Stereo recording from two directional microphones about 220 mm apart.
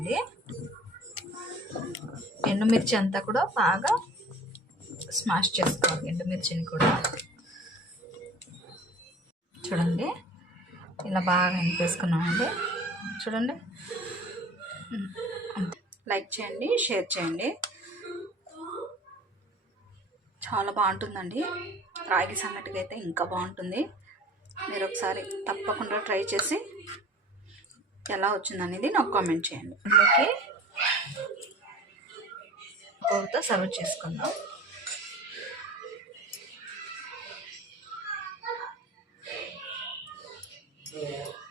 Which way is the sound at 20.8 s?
5° right (ahead or behind).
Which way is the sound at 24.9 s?
10° right (ahead or behind).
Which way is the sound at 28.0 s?
10° right (ahead or behind).